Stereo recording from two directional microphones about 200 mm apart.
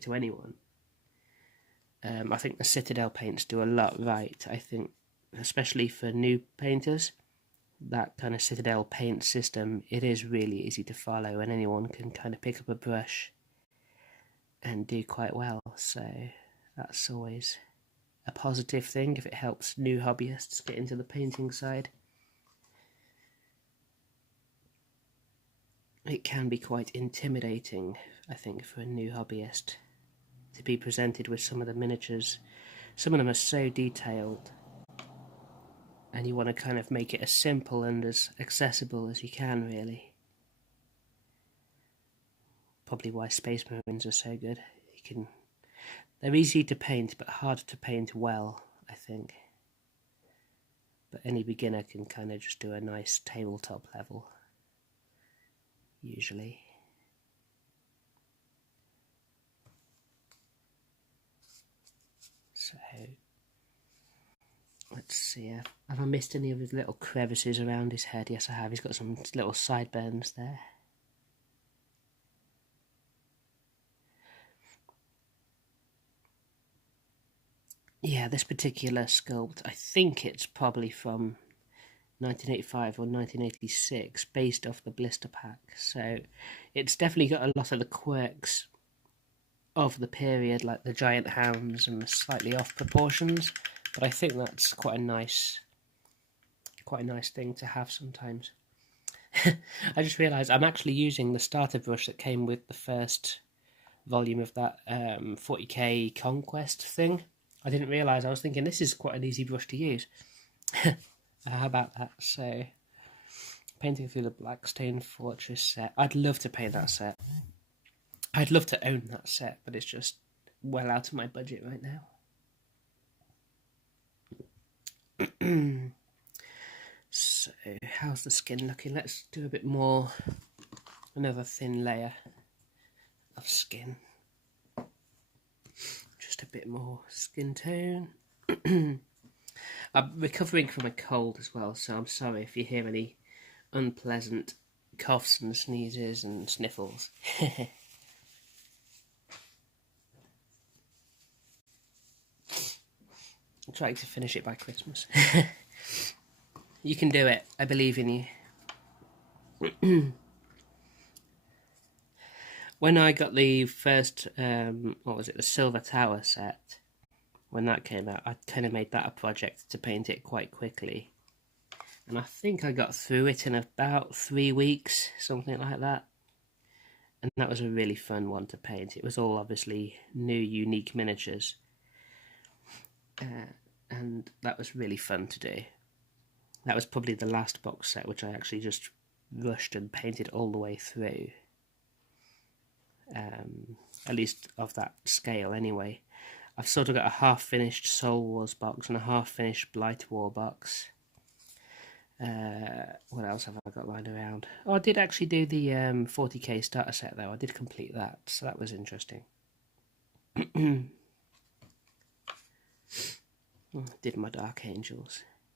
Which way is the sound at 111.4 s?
35° right (ahead or behind).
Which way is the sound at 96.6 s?
45° right (ahead or behind).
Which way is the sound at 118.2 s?
45° right (ahead or behind).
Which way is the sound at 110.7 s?
40° right (ahead or behind).